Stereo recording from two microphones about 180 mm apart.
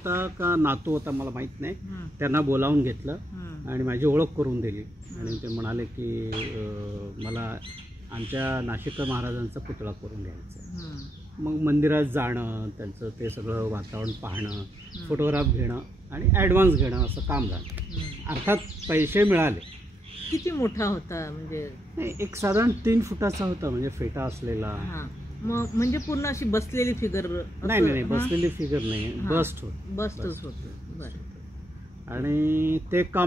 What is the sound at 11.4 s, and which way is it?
Speech, 15° right (ahead or behind).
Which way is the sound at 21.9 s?
15° right (ahead or behind).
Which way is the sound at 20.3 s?
15° left (ahead or behind).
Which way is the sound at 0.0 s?
15° right (ahead or behind).